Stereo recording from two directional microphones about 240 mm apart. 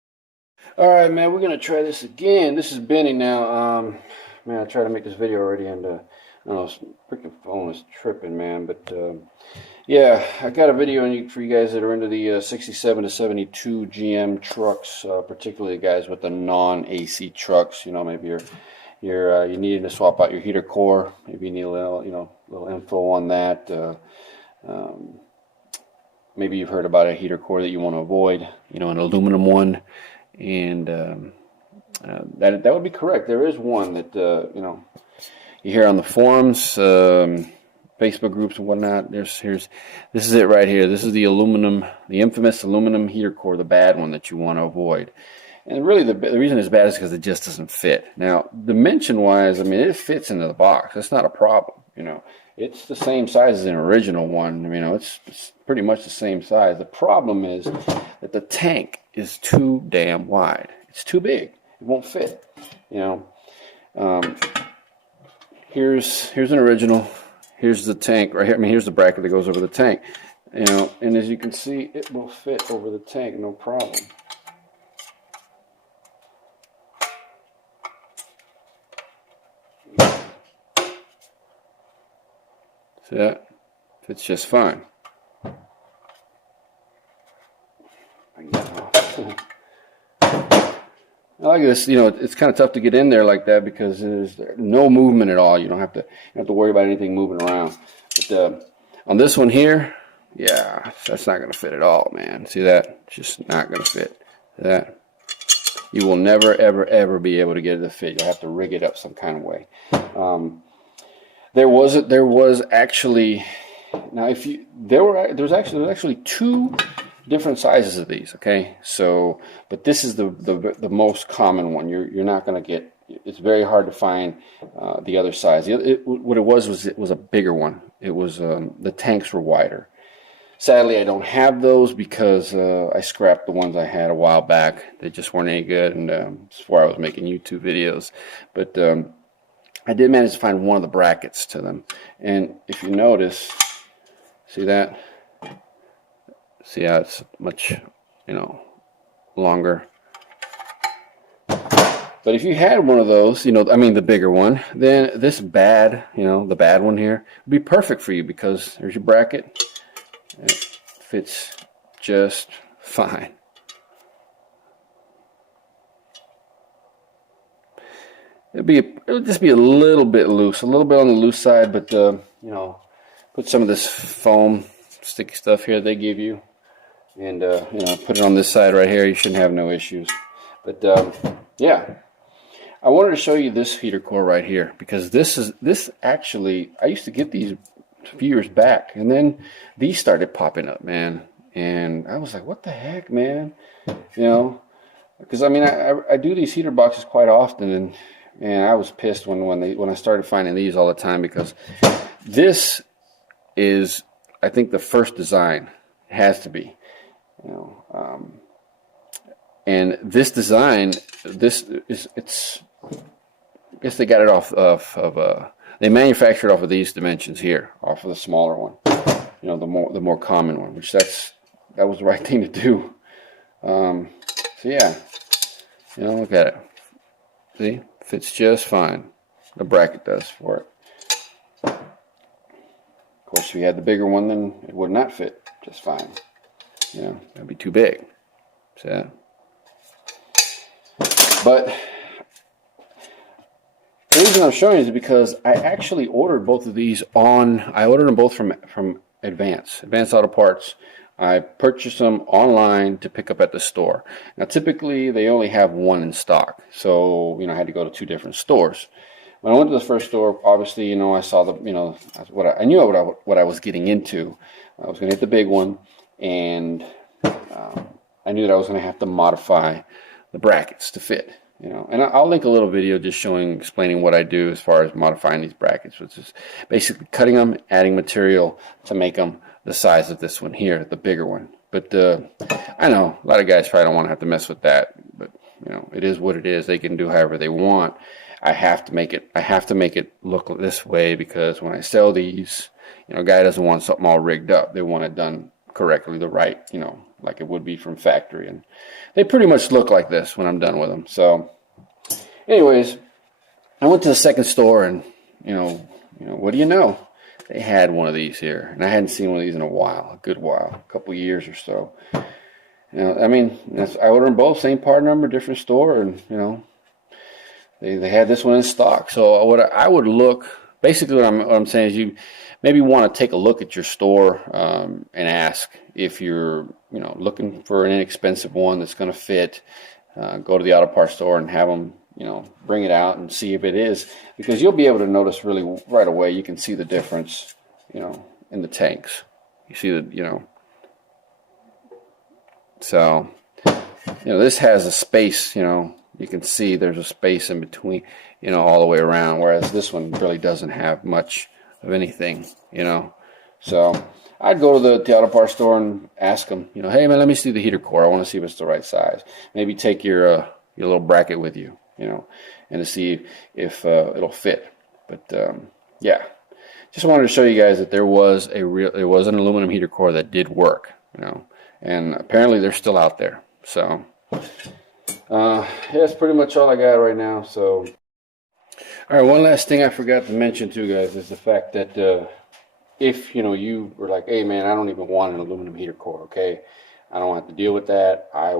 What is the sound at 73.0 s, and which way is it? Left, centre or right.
Speech, right.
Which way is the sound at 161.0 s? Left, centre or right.
Right.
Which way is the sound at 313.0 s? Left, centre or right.
Right.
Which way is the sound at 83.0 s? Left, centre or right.
Right.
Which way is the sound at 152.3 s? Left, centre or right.
Right.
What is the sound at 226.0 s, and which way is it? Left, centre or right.
Speech, right.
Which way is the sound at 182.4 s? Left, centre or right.
Right.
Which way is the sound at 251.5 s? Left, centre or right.
Right.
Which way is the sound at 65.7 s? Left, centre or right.
Right.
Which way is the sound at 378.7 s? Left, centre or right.
Right.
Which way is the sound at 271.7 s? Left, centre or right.
Right.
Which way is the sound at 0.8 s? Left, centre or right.
Right.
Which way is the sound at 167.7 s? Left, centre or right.
Right.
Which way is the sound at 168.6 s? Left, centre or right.
Right.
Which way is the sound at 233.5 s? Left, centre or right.
Right.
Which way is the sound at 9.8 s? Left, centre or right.
Right.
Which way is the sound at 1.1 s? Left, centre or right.
Right.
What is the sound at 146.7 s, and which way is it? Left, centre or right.
Speech, right.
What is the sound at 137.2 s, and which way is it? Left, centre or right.
Speech, right.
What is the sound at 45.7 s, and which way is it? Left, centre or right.
Speech, right.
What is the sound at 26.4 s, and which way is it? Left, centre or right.
Speech, centre.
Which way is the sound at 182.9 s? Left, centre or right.
Right.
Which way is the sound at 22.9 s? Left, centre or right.
Centre.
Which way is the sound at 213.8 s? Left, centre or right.
Right.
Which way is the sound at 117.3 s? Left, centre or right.
Right.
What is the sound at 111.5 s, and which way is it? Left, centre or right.
Speech, right.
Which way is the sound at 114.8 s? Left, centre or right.
Right.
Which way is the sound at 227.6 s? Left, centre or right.
Right.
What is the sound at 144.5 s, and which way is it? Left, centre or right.
Speech, right.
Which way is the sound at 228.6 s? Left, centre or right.
Right.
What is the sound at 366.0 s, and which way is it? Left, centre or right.
Speech, right.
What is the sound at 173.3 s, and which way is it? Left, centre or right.
Speech, right.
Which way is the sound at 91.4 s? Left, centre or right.
Right.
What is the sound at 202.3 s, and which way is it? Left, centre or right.
Speech, right.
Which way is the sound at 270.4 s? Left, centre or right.
Right.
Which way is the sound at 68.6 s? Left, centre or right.
Right.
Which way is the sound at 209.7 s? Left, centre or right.
Right.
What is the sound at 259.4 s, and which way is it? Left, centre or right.
Speech, right.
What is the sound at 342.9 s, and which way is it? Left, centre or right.
Speech, right.